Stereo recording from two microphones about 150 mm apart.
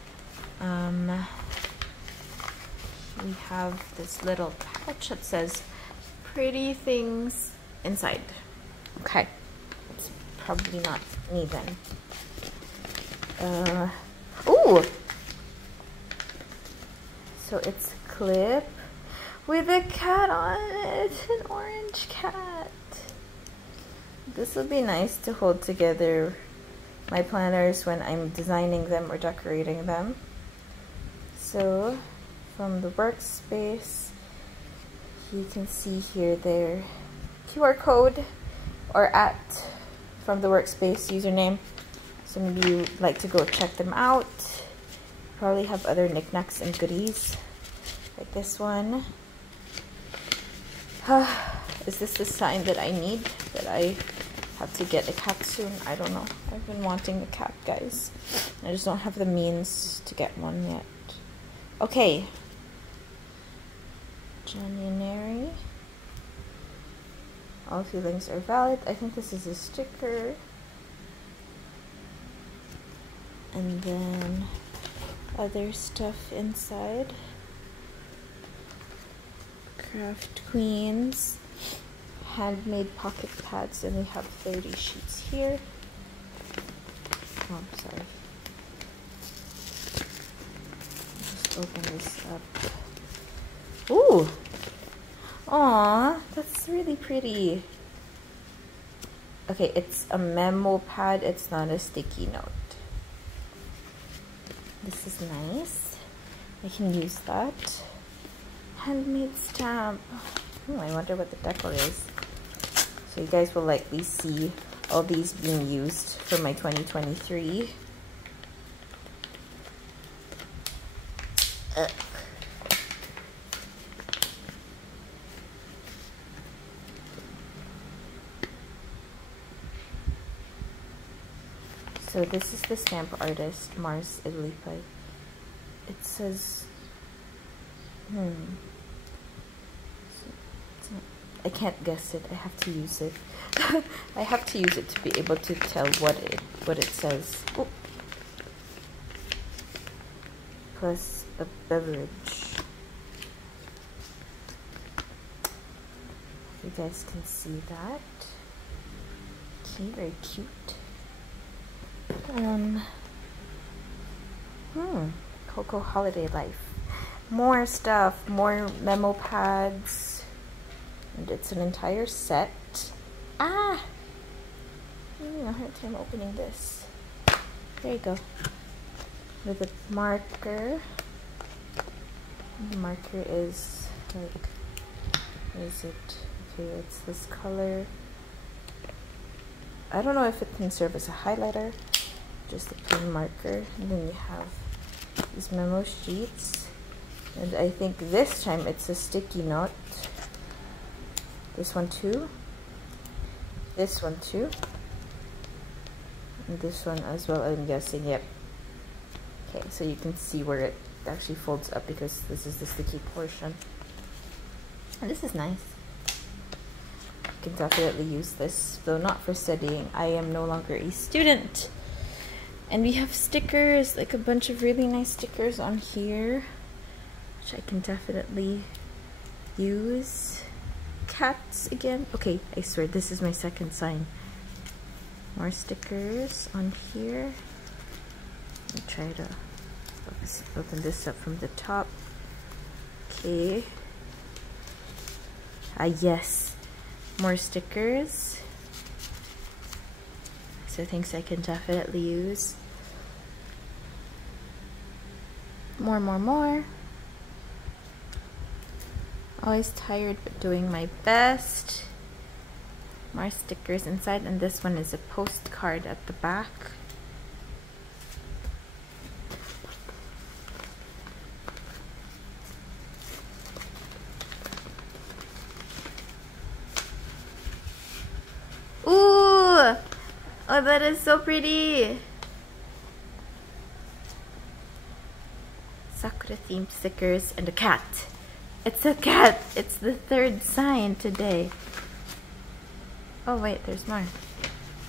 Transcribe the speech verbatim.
Um, we have this little pouch that says pretty things inside. Okay, it's probably not me then. Uh, ooh! So it's a clip with a cat on it, an orange cat. This will be nice to hold together my planners when I'm designing them or decorating them. So from the workspace, you can see here their Q R code or at from the workspace username. So maybe you'd like to go check them out. Probably have other knickknacks and goodies like this one. Is this the sign that I need? That I have to get a cat soon? I don't know. I've been wanting a cat, guys. I just don't have the means to get one yet. Okay. January. All feelings are valid. I think this is a sticker. And then other stuff inside. Craft Queens. Handmade pocket pads, and we have thirty sheets here. Oh, I'm sorry. Just open this up. Ooh! Aw, that's really pretty. Okay, it's a memo pad. It's not a sticky note. This is nice. I can use that. Handmade stamp. Oh, I wonder what the decor is. So you guys will likely see all these being used for my twenty twenty-three. Ugh. So this is the stamp artist, Mars Ilipa. It says, hmm. I can't guess it. I have to use it. I have to use it to be able to tell what it what it says. Oh. Plus a beverage. You guys can see that. Okay, very cute. Um. Hmm. Coco Holiday Life. More stuff. More memo pads. And it's an entire set. Ah! I'm having a hard time opening this. There you go. With a marker. The marker is like, what is it? Okay, it's this color. I don't know if it can serve as a highlighter. Just a plain marker. And then you have these memo sheets. And I think this time it's a sticky note. This one too, this one too, and this one as well, I'm guessing, yep. Okay, so you can see where it actually folds up because this is the sticky portion. And this is nice. You can definitely use this, though not for studying. I am no longer a student. And we have stickers, like a bunch of really nice stickers on here, which I can definitely use. Cats again. Okay, I swear this is my second sign. More stickers on here. Let me try to open this up from the top. Okay. Ah, yes. More stickers. So things I can definitely use. More, more, more. Always tired but doing my best. More stickers inside, and this one is a postcard at the back. Ooh! Oh, that is so pretty! Sakura themed stickers and a cat. It's a cat! It's the third sign today. Oh wait, there's more.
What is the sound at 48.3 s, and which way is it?
Speech, 20° left (ahead or behind).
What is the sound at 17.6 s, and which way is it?
A woman's voice, 10° left (ahead or behind).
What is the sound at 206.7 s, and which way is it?
Speech, 20° left (ahead or behind).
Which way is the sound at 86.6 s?
40° left (ahead or behind).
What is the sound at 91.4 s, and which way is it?
Speech, 35° left (ahead or behind).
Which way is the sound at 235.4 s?
15° left (ahead or behind).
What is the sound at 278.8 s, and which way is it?
Baby cry, 10° left (ahead or behind).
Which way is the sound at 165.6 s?
5° left (ahead or behind).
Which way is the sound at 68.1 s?
20° left (ahead or behind).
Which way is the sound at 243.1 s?
15° left (ahead or behind).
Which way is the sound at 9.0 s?
25° right (ahead or behind).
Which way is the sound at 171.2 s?
25° left (ahead or behind).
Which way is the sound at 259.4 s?
30° left (ahead or behind).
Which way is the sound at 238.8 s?
15° left (ahead or behind).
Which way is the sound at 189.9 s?
20° left (ahead or behind).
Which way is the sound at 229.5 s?
20° left (ahead or behind).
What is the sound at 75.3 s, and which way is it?
Speech, 30° left (ahead or behind).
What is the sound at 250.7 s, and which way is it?
Speech, centre (ahead or behind).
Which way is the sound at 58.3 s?
10° left (ahead or behind).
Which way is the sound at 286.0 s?
10° left (ahead or behind).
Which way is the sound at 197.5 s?
20° left (ahead or behind).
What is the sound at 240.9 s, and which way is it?
A woman's voice, 15° left (ahead or behind).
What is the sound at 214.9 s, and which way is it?
Speech, 10° left (ahead or behind).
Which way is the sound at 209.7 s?
20° left (ahead or behind).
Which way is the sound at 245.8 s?
15° left (ahead or behind).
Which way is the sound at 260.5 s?
10° left (ahead or behind).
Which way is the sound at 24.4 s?
10° left (ahead or behind).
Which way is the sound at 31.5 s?
10° left (ahead or behind).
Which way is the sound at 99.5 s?
10° left (ahead or behind).